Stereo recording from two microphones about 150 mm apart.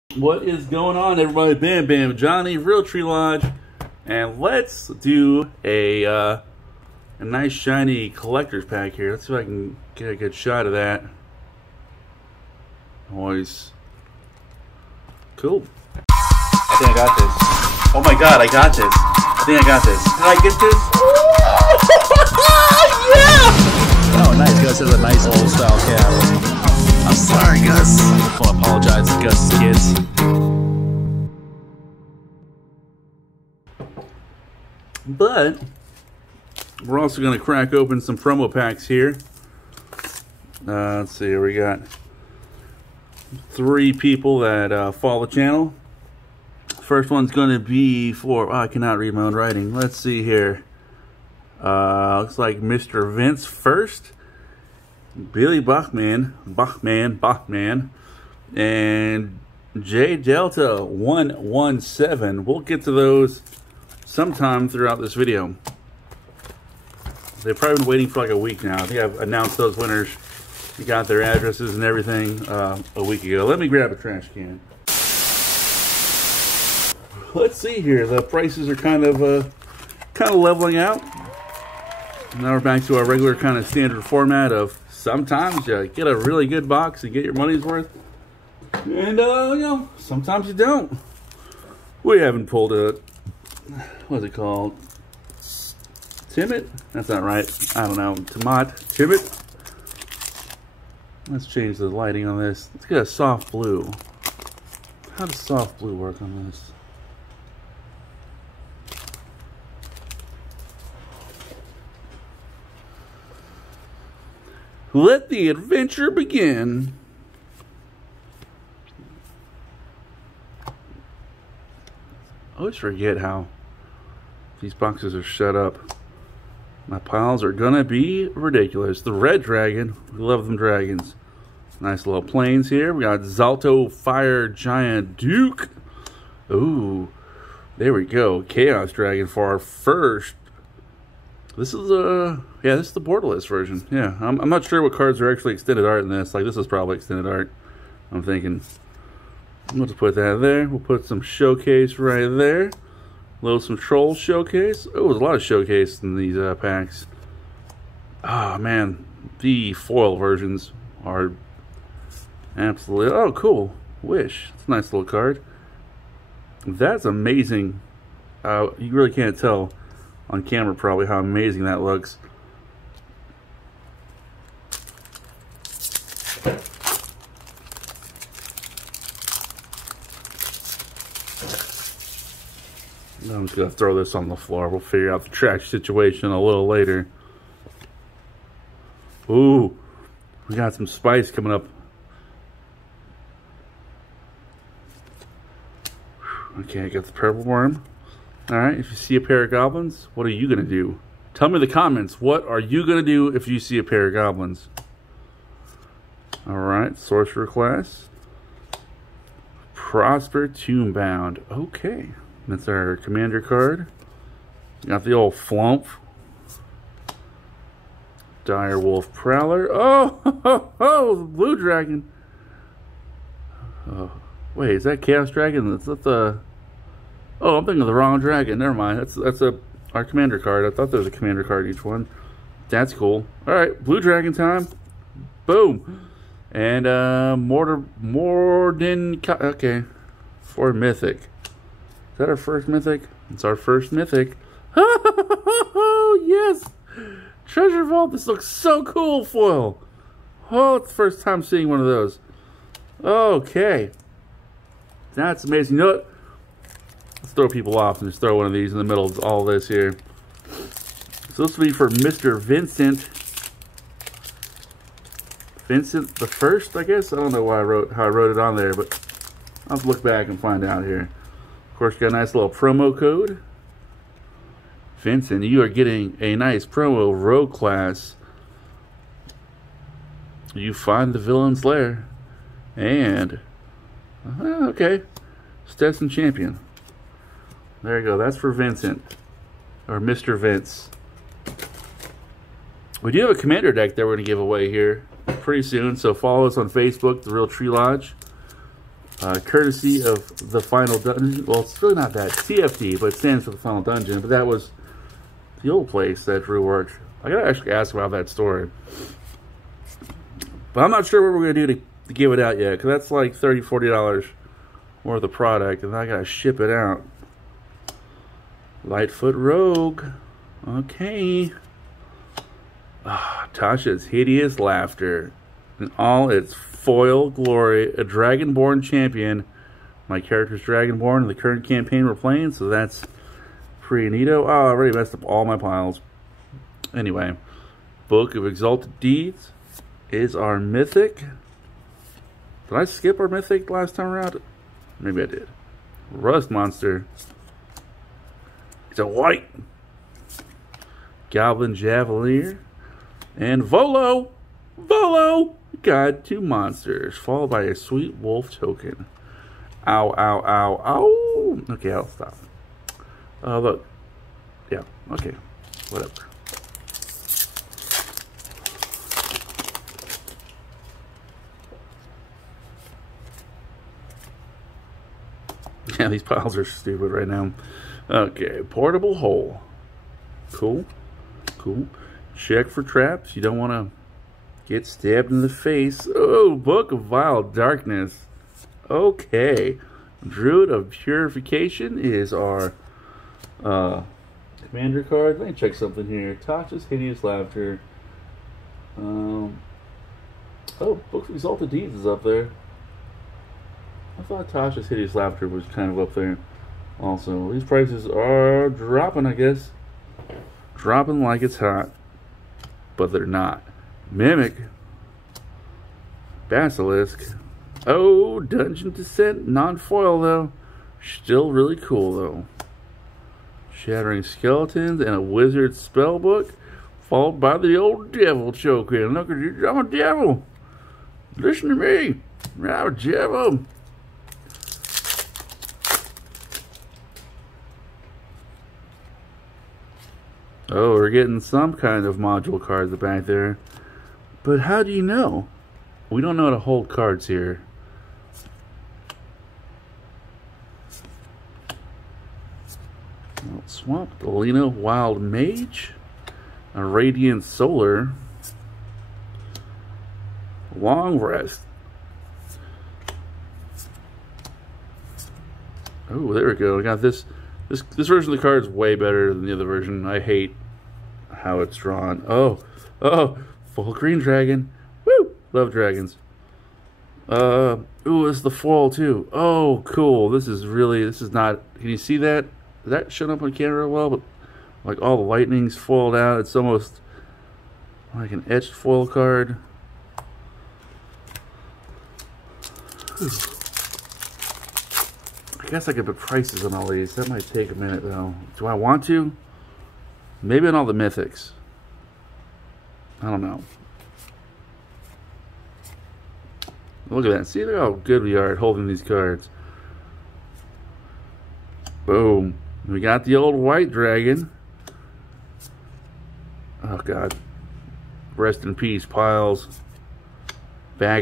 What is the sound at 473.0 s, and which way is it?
Speech, centre (ahead or behind).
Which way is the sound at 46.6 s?
10° left (ahead or behind).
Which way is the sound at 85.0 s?
5° left (ahead or behind).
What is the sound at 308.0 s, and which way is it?
Speech, 5° right (ahead or behind).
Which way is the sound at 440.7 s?
10° right (ahead or behind).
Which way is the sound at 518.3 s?
10° right (ahead or behind).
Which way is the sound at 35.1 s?
20° left (ahead or behind).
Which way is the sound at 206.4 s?
10° right (ahead or behind).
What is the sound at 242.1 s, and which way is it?
Speech, 20° right (ahead or behind).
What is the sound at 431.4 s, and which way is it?
Speech, 5° right (ahead or behind).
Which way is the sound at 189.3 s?
10° right (ahead or behind).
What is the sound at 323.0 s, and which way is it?
Speech, 10° right (ahead or behind).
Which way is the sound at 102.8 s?
5° right (ahead or behind).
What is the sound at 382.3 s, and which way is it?
Speech, 10° right (ahead or behind).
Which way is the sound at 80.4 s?
15° right (ahead or behind).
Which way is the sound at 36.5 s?
5° left (ahead or behind).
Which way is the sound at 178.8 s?
5° right (ahead or behind).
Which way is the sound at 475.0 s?
10° right (ahead or behind).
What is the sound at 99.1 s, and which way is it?
Crumpling, 10° left (ahead or behind).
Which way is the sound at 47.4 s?
Centre (ahead or behind).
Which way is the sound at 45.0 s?
10° left (ahead or behind).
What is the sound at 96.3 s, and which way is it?
Speech, 10° left (ahead or behind).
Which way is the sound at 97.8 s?
25° right (ahead or behind).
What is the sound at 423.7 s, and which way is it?
Speech, 10° right (ahead or behind).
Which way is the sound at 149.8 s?
10° right (ahead or behind).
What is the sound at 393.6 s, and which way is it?
Speech, 15° left (ahead or behind).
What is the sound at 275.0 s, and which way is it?
Speech, 10° right (ahead or behind).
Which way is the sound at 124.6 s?
10° right (ahead or behind).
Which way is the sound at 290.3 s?
15° left (ahead or behind).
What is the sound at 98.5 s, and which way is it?
Speech, 15° right (ahead or behind).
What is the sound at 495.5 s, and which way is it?
Speech, 10° right (ahead or behind).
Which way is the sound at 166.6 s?
10° right (ahead or behind).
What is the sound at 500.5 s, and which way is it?
Speech, centre (ahead or behind).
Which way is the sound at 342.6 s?
10° right (ahead or behind).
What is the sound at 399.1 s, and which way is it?
Speech, 35° left (ahead or behind).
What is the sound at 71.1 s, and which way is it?
Speech, 10° left (ahead or behind).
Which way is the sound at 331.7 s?
15° right (ahead or behind).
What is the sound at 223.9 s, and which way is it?
Speech, 10° right (ahead or behind).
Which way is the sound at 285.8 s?
10° right (ahead or behind).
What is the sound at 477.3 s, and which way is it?
Speech, 5° right (ahead or behind).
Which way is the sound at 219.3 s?
5° right (ahead or behind).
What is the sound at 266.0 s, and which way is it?
Speech, centre (ahead or behind).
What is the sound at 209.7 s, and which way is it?
Speech, 10° right (ahead or behind).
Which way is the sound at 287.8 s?
10° right (ahead or behind).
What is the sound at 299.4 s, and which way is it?
Speech, 20° right (ahead or behind).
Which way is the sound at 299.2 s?
10° right (ahead or behind).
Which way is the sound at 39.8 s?
15° left (ahead or behind).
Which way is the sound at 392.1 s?
25° right (ahead or behind).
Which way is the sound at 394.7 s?
25° left (ahead or behind).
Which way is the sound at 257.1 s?
10° right (ahead or behind).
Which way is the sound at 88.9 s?
35° left (ahead or behind).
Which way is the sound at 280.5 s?
5° right (ahead or behind).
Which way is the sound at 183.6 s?
35° right (ahead or behind).